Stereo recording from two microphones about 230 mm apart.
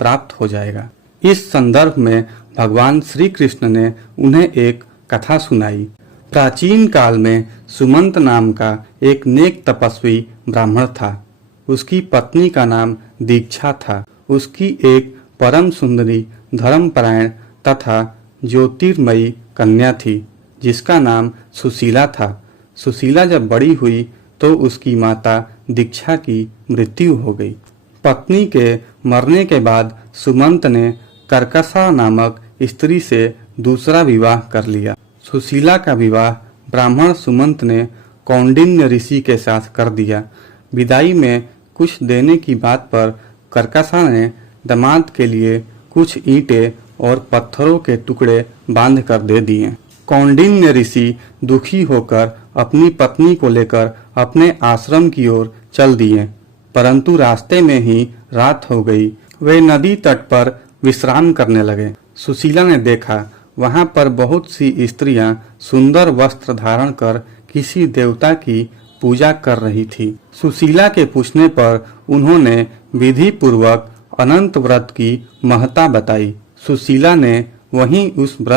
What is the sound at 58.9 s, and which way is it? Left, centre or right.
Speech, right.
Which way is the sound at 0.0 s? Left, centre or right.
Right.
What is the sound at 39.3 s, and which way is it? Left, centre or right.
Speech, right.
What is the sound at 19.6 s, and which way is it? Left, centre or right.
A man's voice, right.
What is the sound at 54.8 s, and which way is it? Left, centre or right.
Speech, right.